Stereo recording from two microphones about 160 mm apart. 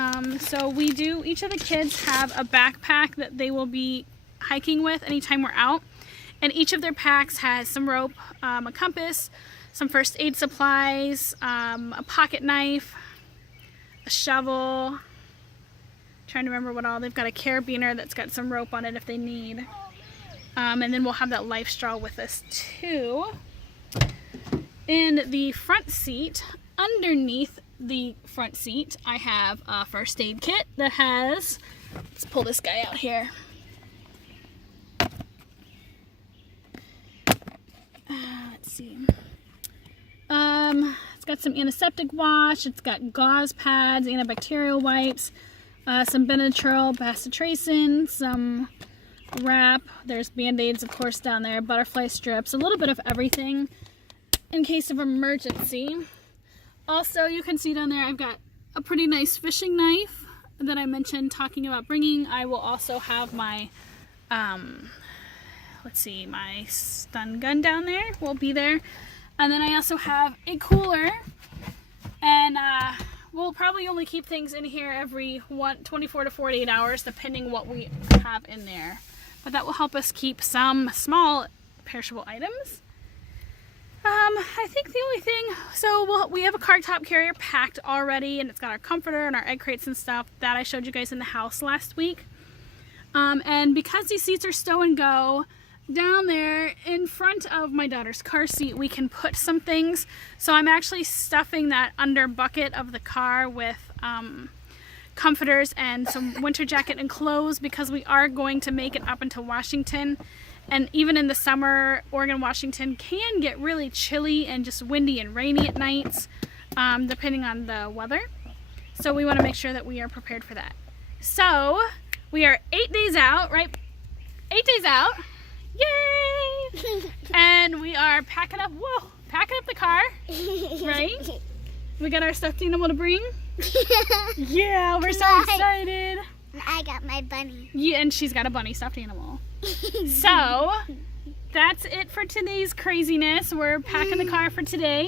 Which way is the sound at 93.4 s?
30° left (ahead or behind).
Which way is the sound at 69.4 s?
40° left (ahead or behind).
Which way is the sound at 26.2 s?
25° left (ahead or behind).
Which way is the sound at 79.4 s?
15° left (ahead or behind).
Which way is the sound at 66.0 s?
Centre (ahead or behind).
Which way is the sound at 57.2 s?
30° left (ahead or behind).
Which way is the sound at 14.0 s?
Centre (ahead or behind).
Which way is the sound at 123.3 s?
25° left (ahead or behind).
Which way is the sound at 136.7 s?
15° right (ahead or behind).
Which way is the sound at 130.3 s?
15° right (ahead or behind).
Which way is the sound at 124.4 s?
10° left (ahead or behind).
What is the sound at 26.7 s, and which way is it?
A woman's voice, 40° left (ahead or behind).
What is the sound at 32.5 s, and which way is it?
A woman's voice, 50° left (ahead or behind).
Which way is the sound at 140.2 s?
Centre (ahead or behind).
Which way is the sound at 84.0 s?
5° left (ahead or behind).